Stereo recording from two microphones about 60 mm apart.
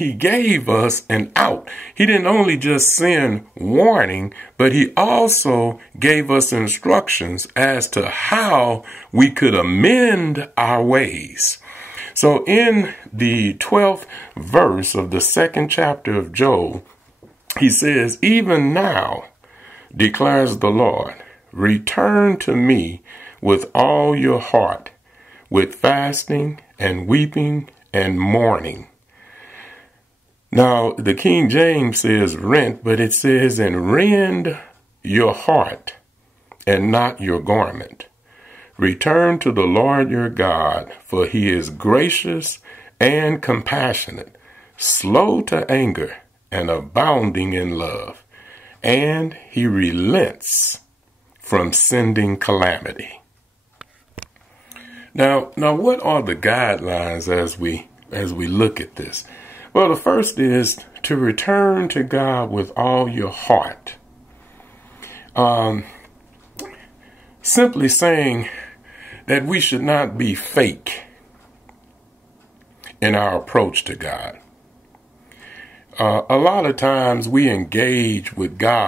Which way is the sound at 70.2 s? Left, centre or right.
Left.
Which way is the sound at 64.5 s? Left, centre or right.
Left.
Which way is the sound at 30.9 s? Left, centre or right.
Left.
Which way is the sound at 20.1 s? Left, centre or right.
Left.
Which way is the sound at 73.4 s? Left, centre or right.
Centre.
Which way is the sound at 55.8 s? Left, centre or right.
Left.